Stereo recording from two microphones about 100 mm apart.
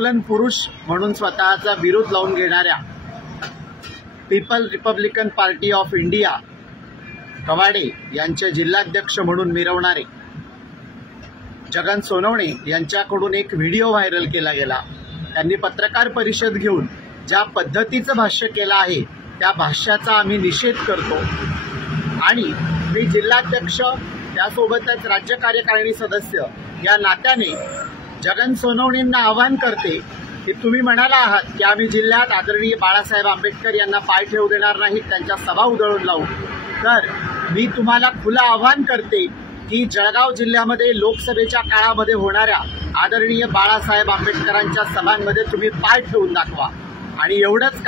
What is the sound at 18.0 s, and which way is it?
Speech, 50° right (ahead or behind).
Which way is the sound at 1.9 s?
50° right (ahead or behind).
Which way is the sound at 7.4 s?
40° right (ahead or behind).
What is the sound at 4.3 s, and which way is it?
Speech, 40° right (ahead or behind).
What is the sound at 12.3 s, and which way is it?
Speech, 40° right (ahead or behind).